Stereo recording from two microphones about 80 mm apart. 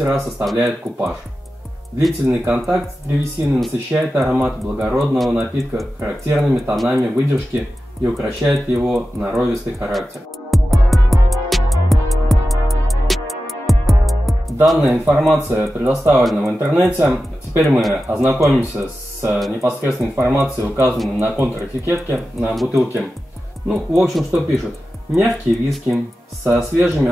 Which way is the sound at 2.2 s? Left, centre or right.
Right.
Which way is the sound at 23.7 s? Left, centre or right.
Centre.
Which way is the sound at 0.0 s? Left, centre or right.
Centre.